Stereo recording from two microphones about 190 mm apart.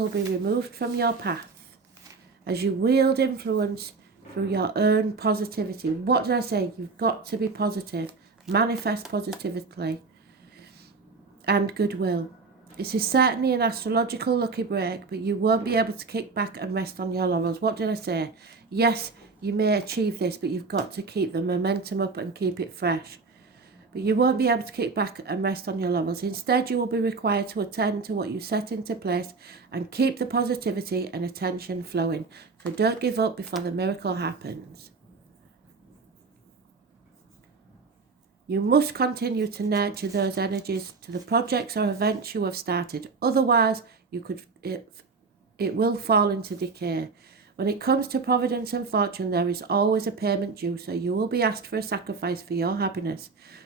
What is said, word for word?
will be removed from your path as you wield influence through your own positivity. What did I say? You've got to be positive. Manifest positively and goodwill. This is certainly an astrological lucky break, but you won't be able to kick back and rest on your laurels. What did I say? Yes, you may achieve this, but you've got to keep the momentum up and keep it fresh. But you won't be able to kick back and rest on your laurels. Instead, you will be required to attend to what you set into place and keep the positivity and attention flowing. So don't give up before the miracle happens. You must continue to nurture those energies to the projects or events you have started. Otherwise, you could it, it will fall into decay. When it comes to providence and fortune, there is always a payment due, so you will be asked for a sacrifice for your happiness.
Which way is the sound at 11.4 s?
55° right (ahead or behind).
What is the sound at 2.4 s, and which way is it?
A woman's voice, 55° right (ahead or behind).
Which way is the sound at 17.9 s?
60° right (ahead or behind).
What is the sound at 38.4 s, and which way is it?
Speech, 55° right (ahead or behind).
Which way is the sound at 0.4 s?
55° right (ahead or behind).